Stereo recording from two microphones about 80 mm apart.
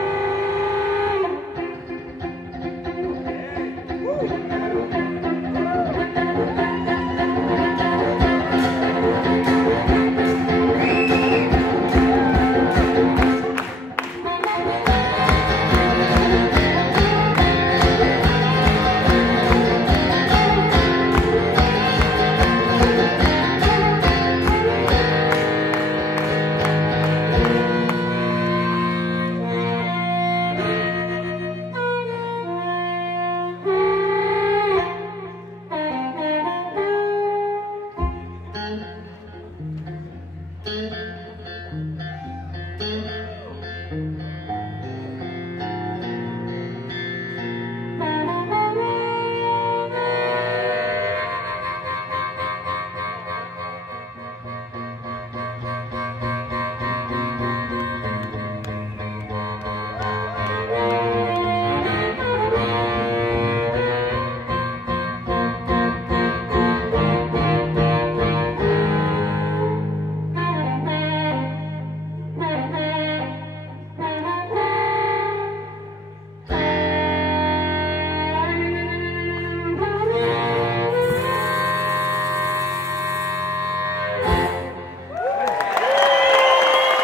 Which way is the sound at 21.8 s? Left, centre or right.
Right.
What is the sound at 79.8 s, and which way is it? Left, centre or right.
Music, right.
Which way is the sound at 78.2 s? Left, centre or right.
Right.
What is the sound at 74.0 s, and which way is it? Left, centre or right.
Music, right.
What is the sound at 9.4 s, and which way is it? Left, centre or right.
Music, right.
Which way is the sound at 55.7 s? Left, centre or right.
Right.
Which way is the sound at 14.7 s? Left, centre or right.
Right.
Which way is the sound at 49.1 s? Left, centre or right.
Left.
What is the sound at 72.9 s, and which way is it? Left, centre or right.
Music, right.